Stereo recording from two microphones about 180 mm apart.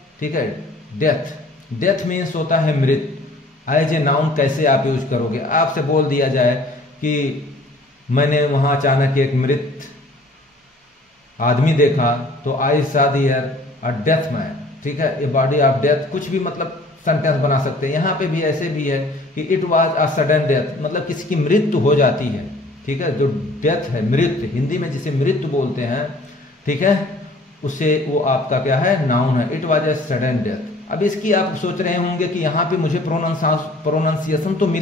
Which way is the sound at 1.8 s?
45° left (ahead or behind).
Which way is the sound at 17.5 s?
45° left (ahead or behind).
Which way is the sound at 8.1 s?
45° left (ahead or behind).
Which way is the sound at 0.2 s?
50° left (ahead or behind).